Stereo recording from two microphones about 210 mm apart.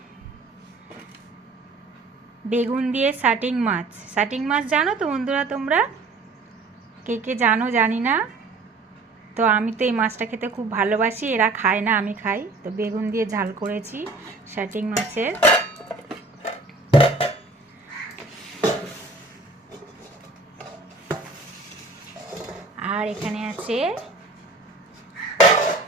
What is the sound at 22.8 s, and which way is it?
A woman's voice, 5° right (ahead or behind).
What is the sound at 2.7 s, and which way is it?
A woman's voice, 5° right (ahead or behind).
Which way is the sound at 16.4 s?
25° left (ahead or behind).